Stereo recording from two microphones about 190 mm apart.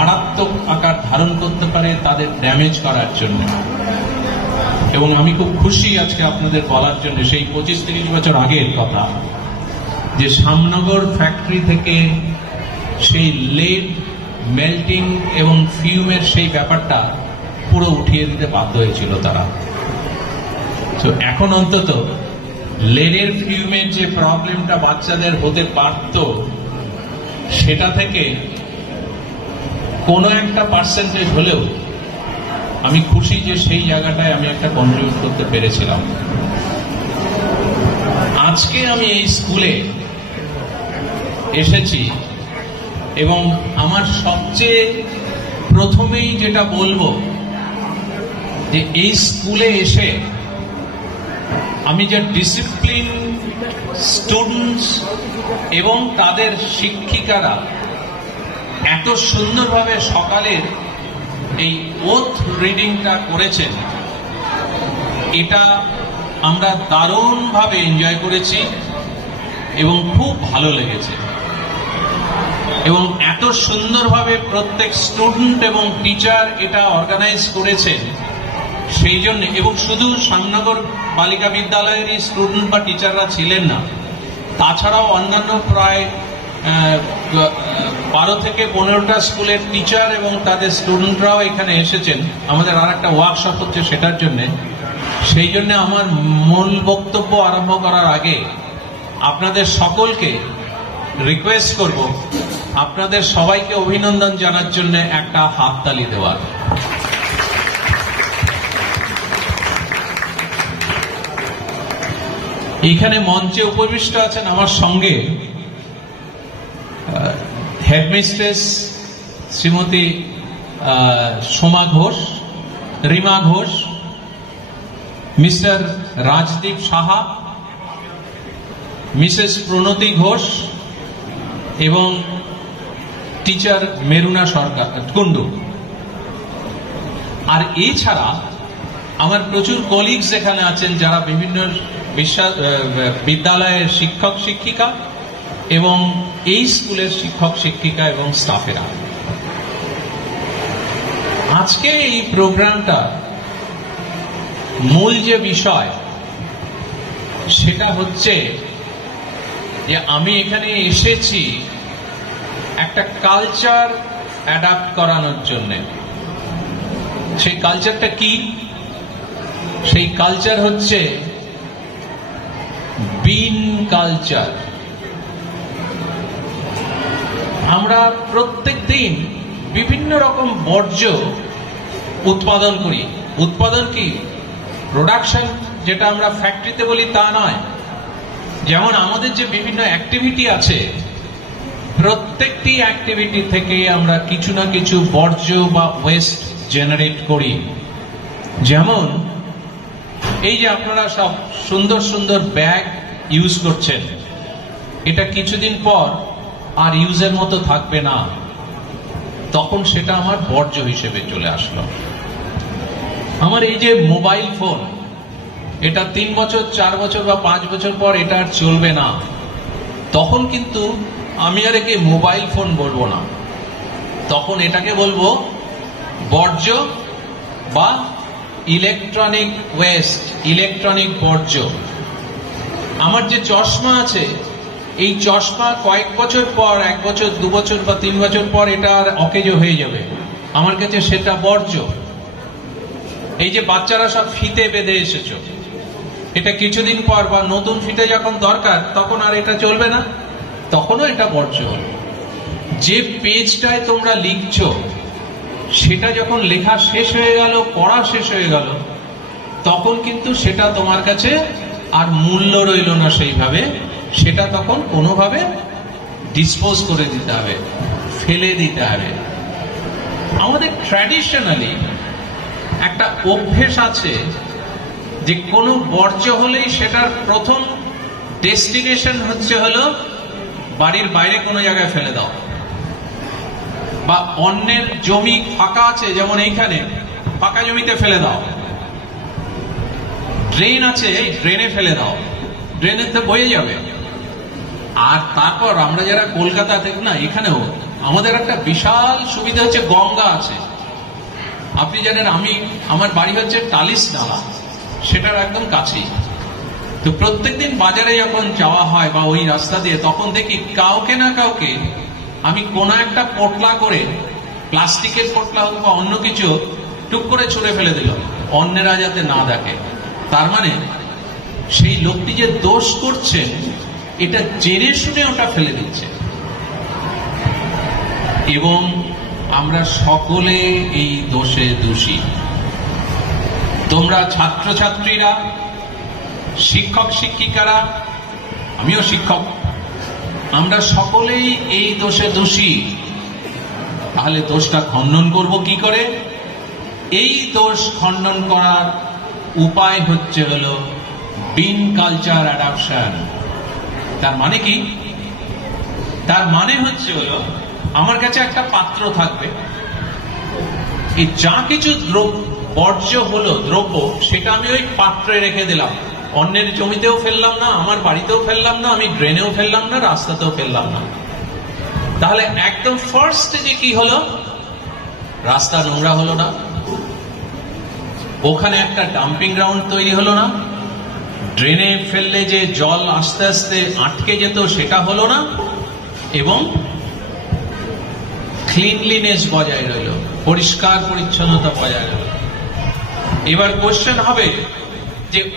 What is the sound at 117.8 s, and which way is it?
A man's voice, 40° right (ahead or behind).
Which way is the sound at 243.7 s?
35° right (ahead or behind).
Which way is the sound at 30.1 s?
45° right (ahead or behind).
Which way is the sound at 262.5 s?
40° right (ahead or behind).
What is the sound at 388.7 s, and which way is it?
A man's voice, 40° right (ahead or behind).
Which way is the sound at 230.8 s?
35° right (ahead or behind).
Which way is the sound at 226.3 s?
35° right (ahead or behind).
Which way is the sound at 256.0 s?
40° right (ahead or behind).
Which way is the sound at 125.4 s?
35° right (ahead or behind).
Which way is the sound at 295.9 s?
40° right (ahead or behind).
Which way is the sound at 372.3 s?
40° right (ahead or behind).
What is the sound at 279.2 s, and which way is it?
A man's voice, 40° right (ahead or behind).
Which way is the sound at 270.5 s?
40° right (ahead or behind).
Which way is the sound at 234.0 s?
35° right (ahead or behind).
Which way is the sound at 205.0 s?
35° right (ahead or behind).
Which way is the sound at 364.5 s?
40° right (ahead or behind).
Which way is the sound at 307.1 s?
40° right (ahead or behind).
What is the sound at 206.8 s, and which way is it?
Speech, 35° right (ahead or behind).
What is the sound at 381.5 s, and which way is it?
A man's voice, 40° right (ahead or behind).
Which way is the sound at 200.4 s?
35° right (ahead or behind).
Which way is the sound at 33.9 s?
45° right (ahead or behind).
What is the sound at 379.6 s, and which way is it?
A man's voice, 40° right (ahead or behind).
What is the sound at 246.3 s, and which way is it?
A man's voice, 35° right (ahead or behind).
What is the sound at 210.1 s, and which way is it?
A man's voice, 35° right (ahead or behind).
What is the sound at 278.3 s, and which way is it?
A man's voice, 40° right (ahead or behind).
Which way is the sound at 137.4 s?
35° right (ahead or behind).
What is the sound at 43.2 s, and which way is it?
A man's voice, 45° right (ahead or behind).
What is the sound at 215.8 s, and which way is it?
A man's voice, 35° right (ahead or behind).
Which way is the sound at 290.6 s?
40° right (ahead or behind).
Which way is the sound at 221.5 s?
35° right (ahead or behind).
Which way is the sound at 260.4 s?
40° right (ahead or behind).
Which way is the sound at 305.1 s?
40° right (ahead or behind).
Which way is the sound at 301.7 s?
40° right (ahead or behind).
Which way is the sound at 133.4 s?
35° right (ahead or behind).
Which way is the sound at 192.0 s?
35° right (ahead or behind).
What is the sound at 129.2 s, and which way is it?
A man's voice, 35° right (ahead or behind).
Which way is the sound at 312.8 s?
40° right (ahead or behind).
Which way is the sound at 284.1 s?
40° right (ahead or behind).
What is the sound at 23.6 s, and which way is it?
A man's voice, 45° right (ahead or behind).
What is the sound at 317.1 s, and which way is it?
A man's voice, 40° right (ahead or behind).